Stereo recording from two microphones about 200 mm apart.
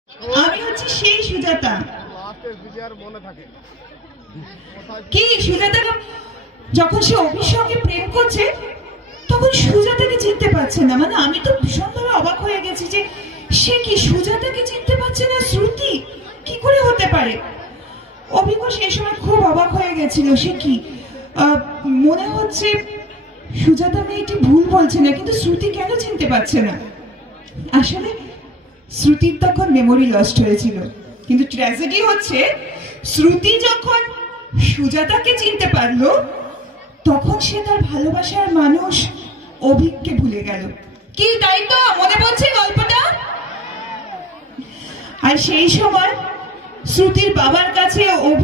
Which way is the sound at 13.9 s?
30° right (ahead or behind).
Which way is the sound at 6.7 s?
35° right (ahead or behind).